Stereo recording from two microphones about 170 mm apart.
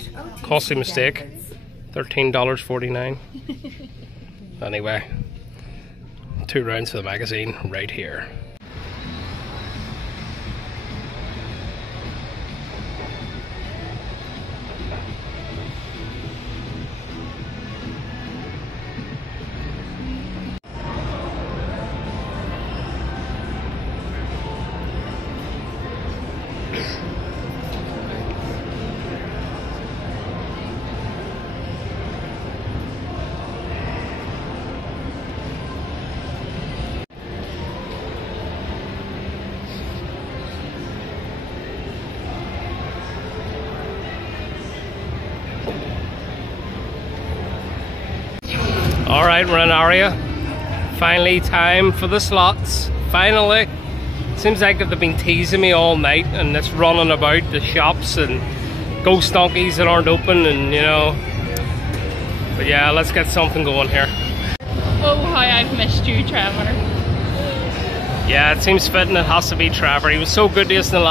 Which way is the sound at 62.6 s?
Centre (ahead or behind).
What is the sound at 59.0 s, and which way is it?
Speech, 5° right (ahead or behind).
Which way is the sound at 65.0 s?
10° right (ahead or behind).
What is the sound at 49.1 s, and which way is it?
Speech, centre (ahead or behind).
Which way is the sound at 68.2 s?
Centre (ahead or behind).